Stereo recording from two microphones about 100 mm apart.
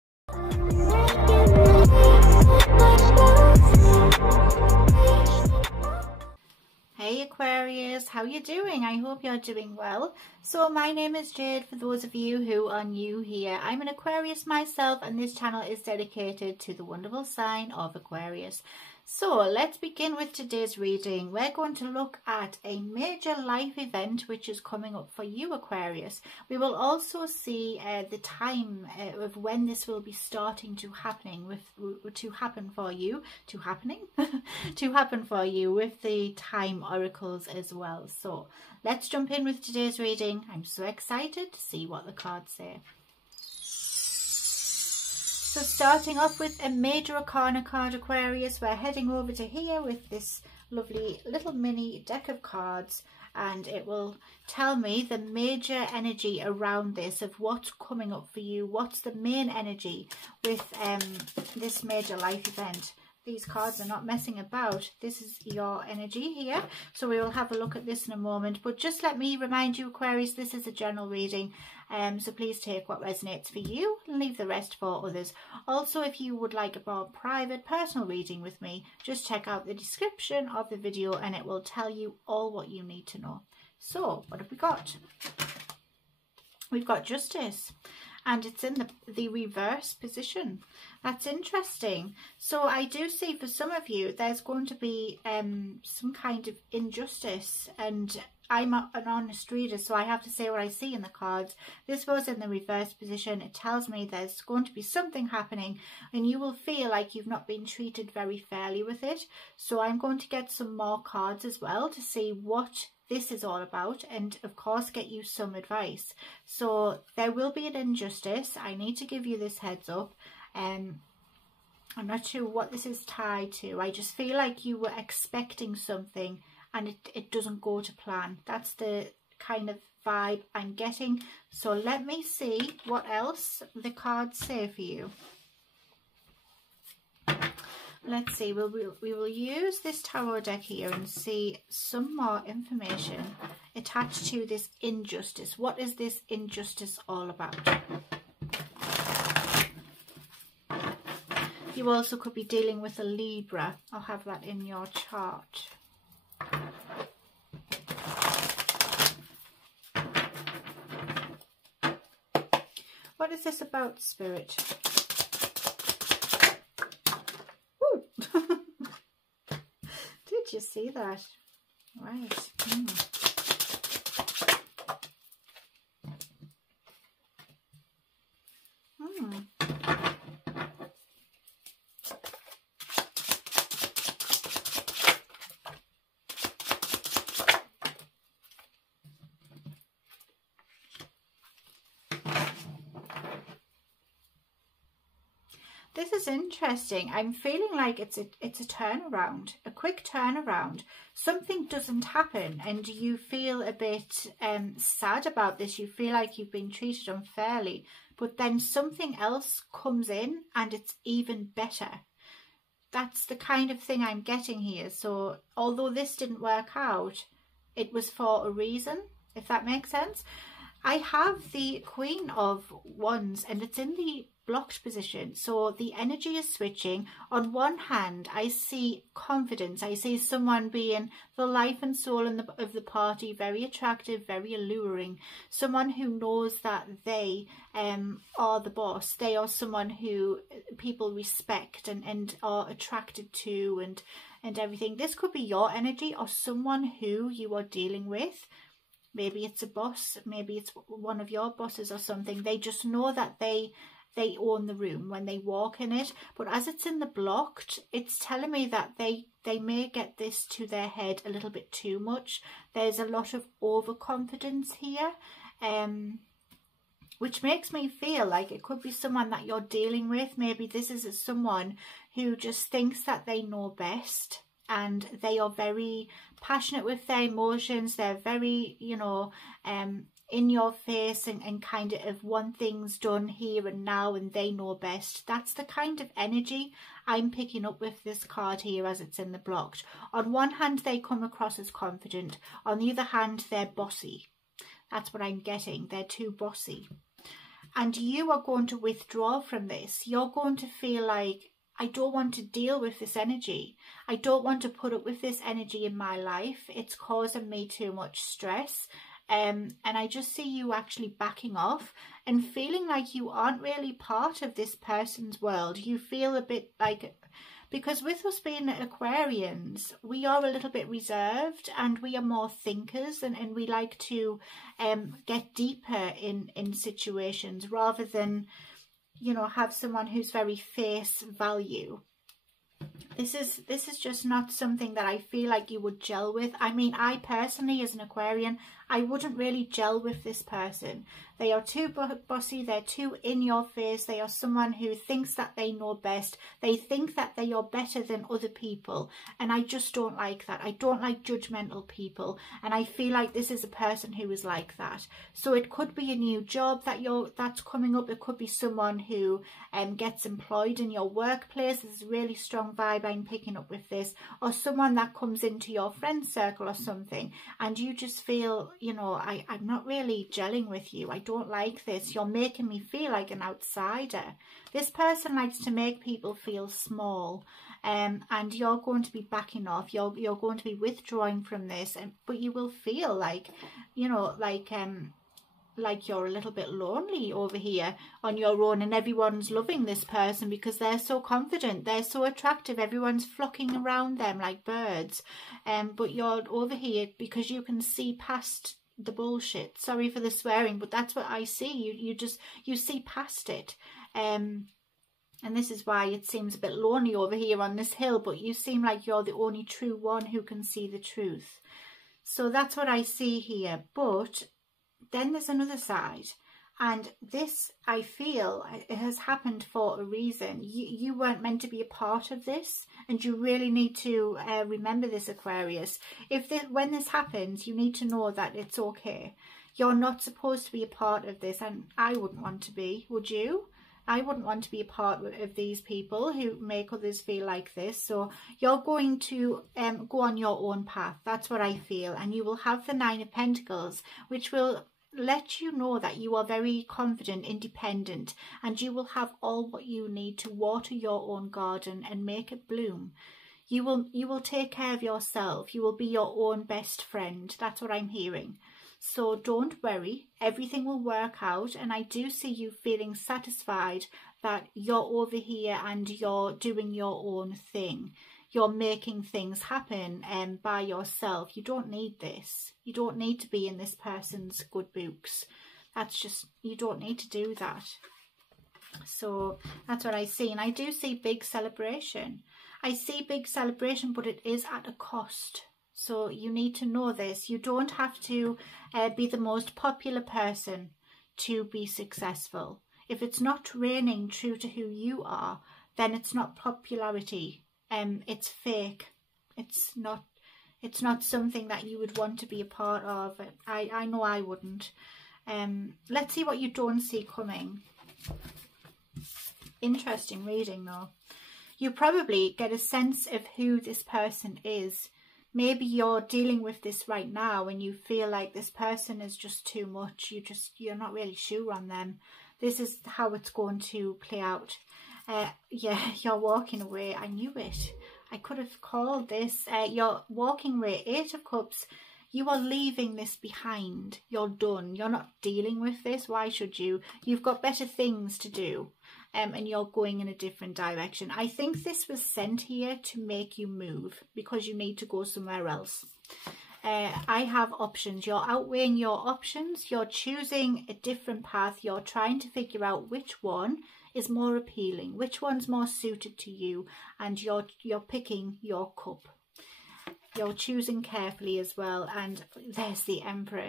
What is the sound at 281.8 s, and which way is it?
Speech, 15° right (ahead or behind).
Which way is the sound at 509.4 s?
5° right (ahead or behind).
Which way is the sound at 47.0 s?
15° right (ahead or behind).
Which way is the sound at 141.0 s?
Centre (ahead or behind).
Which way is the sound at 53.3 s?
25° right (ahead or behind).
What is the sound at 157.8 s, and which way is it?
Typewriter, 20° right (ahead or behind).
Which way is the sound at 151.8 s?
10° right (ahead or behind).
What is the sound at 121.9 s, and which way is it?
Speech, 15° right (ahead or behind).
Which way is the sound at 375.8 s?
15° right (ahead or behind).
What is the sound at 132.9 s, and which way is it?
Speech, centre (ahead or behind).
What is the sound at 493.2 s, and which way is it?
Speech, 15° right (ahead or behind).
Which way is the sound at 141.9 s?
5° right (ahead or behind).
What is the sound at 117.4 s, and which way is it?
Speech, 15° right (ahead or behind).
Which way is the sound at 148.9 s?
20° right (ahead or behind).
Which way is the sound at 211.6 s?
10° right (ahead or behind).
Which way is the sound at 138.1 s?
15° right (ahead or behind).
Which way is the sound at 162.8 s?
20° right (ahead or behind).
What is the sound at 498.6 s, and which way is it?
Speech, 15° right (ahead or behind).